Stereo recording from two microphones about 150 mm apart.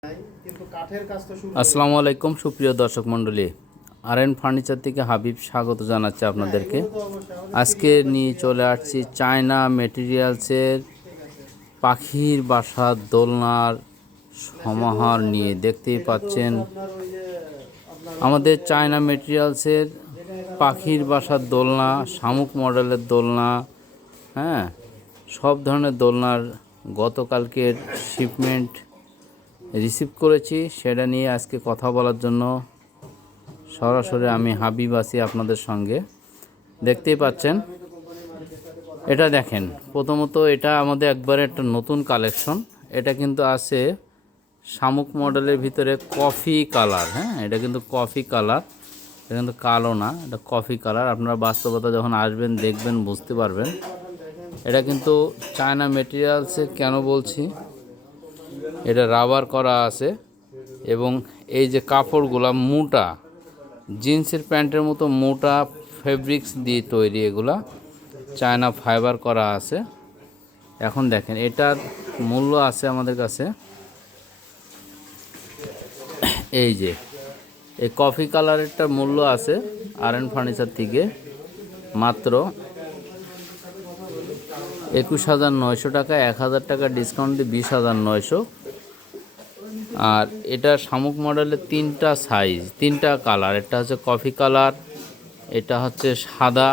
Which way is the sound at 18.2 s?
20° left (ahead or behind).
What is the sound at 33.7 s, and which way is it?
Speech, 20° left (ahead or behind).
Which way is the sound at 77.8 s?
15° left (ahead or behind).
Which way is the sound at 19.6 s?
20° left (ahead or behind).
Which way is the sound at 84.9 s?
20° left (ahead or behind).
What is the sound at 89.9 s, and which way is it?
Speech, 5° left (ahead or behind).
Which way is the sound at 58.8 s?
5° left (ahead or behind).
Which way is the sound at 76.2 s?
15° left (ahead or behind).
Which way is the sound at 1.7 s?
15° left (ahead or behind).